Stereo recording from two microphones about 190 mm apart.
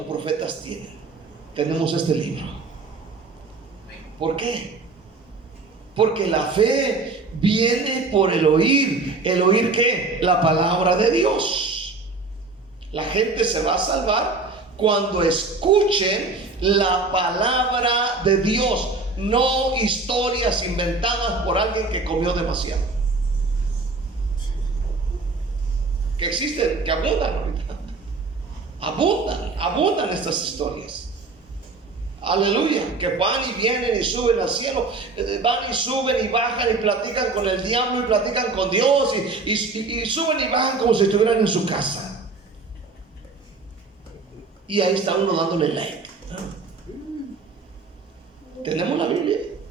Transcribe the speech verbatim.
los profetas tienen. Tenemos este libro. ¿Por qué? Porque la fe viene por el oír. ¿El oír qué? La palabra de Dios. La gente se va a salvar cuando escuchen la palabra de Dios, no historias inventadas por alguien que comió demasiado. Que existen, que abundan ahorita. Abundan, abundan estas historias. Aleluya, que van y vienen y suben al cielo, van y suben y bajan y platican con el diablo y platican con Dios y, y, y suben y bajan como si estuvieran en su casa. Y ahí está uno dándole like. ¿Tenemos la Biblia?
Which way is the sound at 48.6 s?
25° right (ahead or behind).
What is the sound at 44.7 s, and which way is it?
A man's voice, 25° right (ahead or behind).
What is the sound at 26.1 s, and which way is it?
A woman's voice, 25° right (ahead or behind).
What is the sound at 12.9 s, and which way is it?
A man's voice, 25° right (ahead or behind).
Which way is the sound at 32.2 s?
25° right (ahead or behind).